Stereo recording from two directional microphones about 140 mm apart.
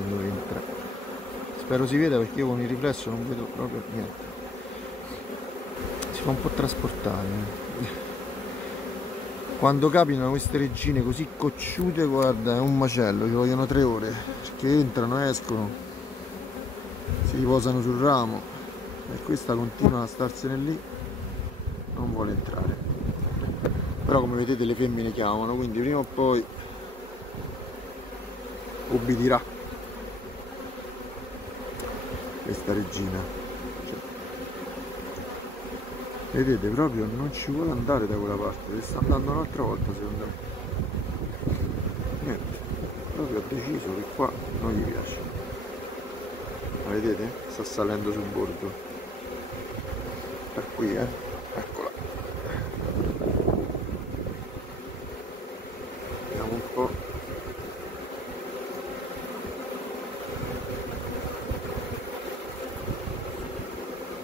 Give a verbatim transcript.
due in tre. Spero si veda perché io con il riflesso non vedo proprio niente. Si fa un po' trasportare eh. Quando capitano queste regine così cocciute, guarda, è un macello, ci vogliono tre ore perché entrano, escono, si riposano sul ramo e questa continua a starsene lì, non vuole entrare. Però come vedete le femmine chiamano, quindi prima o poi ubbidirà questa regina, cioè, vedete, proprio non ci vuole andare da quella parte, sta andando un'altra volta secondo me, niente, proprio ha deciso che qua non gli piace. La vedete? Sta salendo sul bordo, da qui eh, eccola, vediamo un po'.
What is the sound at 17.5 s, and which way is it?
Speech, 25° left (ahead or behind).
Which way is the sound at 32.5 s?
20° left (ahead or behind).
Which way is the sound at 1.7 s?
5° left (ahead or behind).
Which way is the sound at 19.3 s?
25° left (ahead or behind).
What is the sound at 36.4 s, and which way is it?
Speech, 15° left (ahead or behind).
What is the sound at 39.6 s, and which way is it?
Bee, 15° left (ahead or behind).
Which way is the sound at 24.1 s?
35° left (ahead or behind).